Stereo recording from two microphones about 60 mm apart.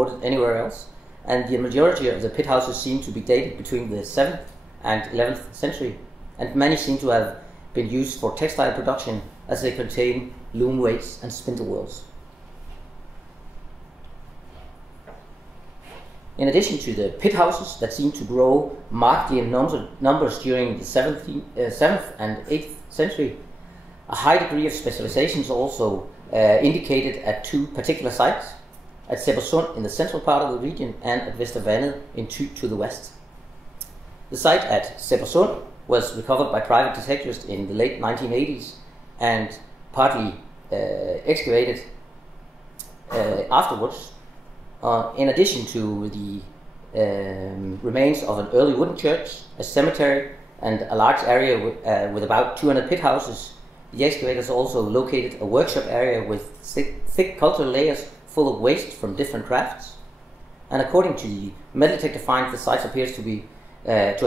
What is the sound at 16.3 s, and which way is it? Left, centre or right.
Speech, right.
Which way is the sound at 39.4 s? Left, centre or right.
Right.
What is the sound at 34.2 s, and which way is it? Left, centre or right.
Speech, right.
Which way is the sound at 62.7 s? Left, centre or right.
Right.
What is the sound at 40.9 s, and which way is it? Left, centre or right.
Speech, right.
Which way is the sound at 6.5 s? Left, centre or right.
Right.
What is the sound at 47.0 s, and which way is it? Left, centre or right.
Speech, right.